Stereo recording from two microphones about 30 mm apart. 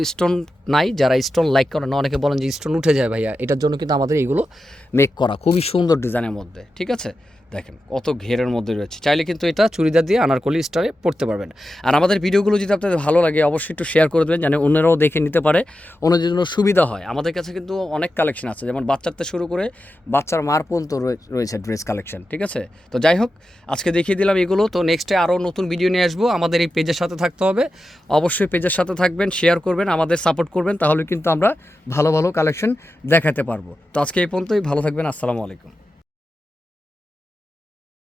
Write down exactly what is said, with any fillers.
Stone নাই, যারা stone like করেন না, অনেকে বলেন যে স্টোন উঠে যায় ভাইয়া, এটার জন্য কিন্তু আমাদের এইগুলো মেক করা, খুবই সুন্দর ডিজাইনের মধ্যে। ঠিক আছে, দেখেন কত ঘেরের মধ্যে রয়েছে, চাইলে কিন্তু এটা চুড়িদার দিয়ে আনারকলি স্টাইলে পড়তে পারবেন। আর আমাদের ভিডিওগুলো যদি আপনাদের ভালো লাগে অবশ্যই একটু শেয়ার করে দেবেন, যেন অন্যরাও দেখে নিতে পারে, অন্যদের জন্য সুবিধা হয়। আমাদের কাছে কিন্তু অনেক কালেকশন আছে, যেমন বাচ্চার থেকে শুরু করে বাচ্চার মার পর্যন্ত রয়েছে ড্রেস কালেকশন। ঠিক আছে, তো যাই হোক আজকে দেখিয়ে দিলাম এগুলো, তো নেক্সটে আরও নতুন ভিডিও নিয়ে আসবো। আমাদের এই পেজের সাথে থাকতে হবে, অবশ্যই পেজের সাথে থাকবেন, শেয়ার করবেন, আমাদের সাপোর্ট করবেন, তাহলে কিন্তু আমরা ভালো ভালো কালেকশন দেখাতে পারবো। তো আজকে এই পর্যন্তই, ভালো থাকবেন, আসসালামু আলাইকুম।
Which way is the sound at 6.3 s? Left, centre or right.
Centre.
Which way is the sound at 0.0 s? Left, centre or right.
Left.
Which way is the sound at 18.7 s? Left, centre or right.
Left.